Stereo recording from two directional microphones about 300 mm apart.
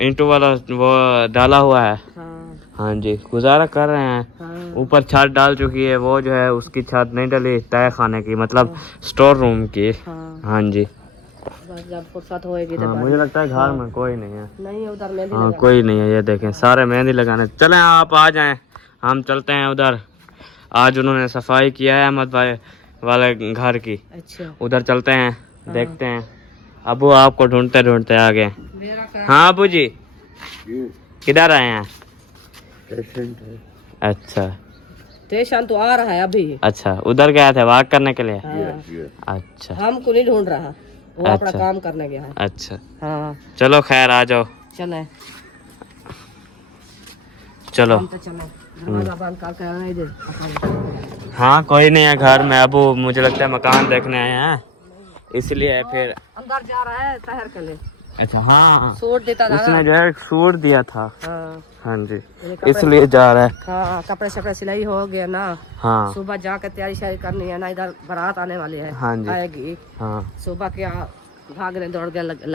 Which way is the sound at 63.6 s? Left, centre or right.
Centre.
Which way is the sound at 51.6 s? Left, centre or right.
Right.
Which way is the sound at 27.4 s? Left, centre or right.
Centre.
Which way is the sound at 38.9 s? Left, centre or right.
Centre.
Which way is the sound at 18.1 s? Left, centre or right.
Centre.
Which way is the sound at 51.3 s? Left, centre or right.
Centre.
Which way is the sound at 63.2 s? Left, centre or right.
Centre.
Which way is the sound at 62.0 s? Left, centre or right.
Centre.